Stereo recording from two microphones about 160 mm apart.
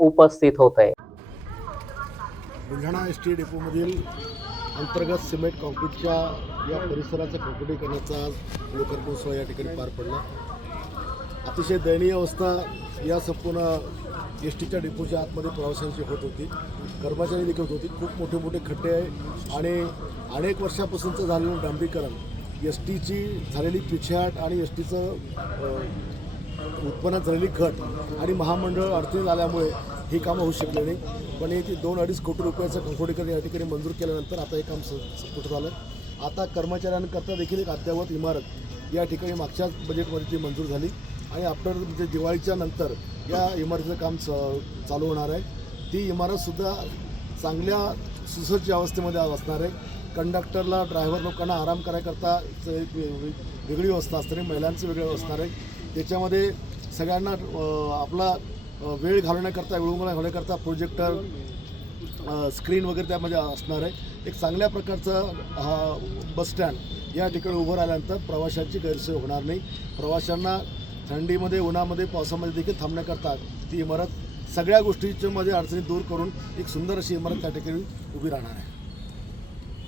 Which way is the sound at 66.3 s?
20° right (ahead or behind).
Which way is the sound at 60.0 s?
15° right (ahead or behind).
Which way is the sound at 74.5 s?
20° right (ahead or behind).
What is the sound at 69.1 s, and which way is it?
Speech, 20° right (ahead or behind).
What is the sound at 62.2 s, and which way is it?
Speech, 15° right (ahead or behind).